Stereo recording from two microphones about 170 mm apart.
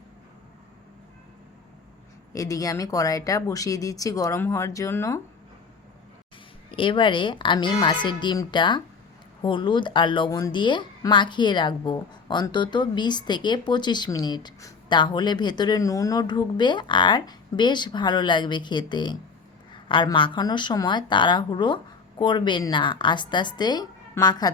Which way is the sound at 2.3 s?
20° left (ahead or behind).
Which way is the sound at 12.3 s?
25° left (ahead or behind).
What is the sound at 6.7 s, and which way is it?
Speech, 30° left (ahead or behind).